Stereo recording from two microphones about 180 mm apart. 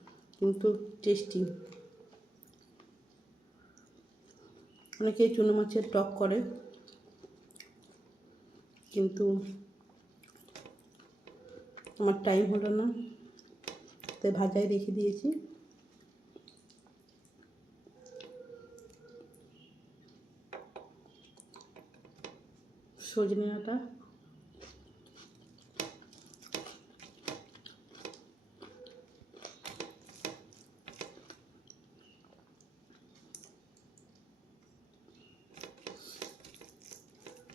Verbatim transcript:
কিন্তু টেস্টি। অনেকেই চুনো মাছের টক করে, কিন্তু আমার টাইম হলো না, তাই ভাজায় রেখে দিয়েছি। সজনে ডাঁটা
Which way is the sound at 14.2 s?
20° left (ahead or behind).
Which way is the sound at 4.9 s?
25° left (ahead or behind).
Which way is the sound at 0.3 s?
25° left (ahead or behind).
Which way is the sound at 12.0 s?
25° left (ahead or behind).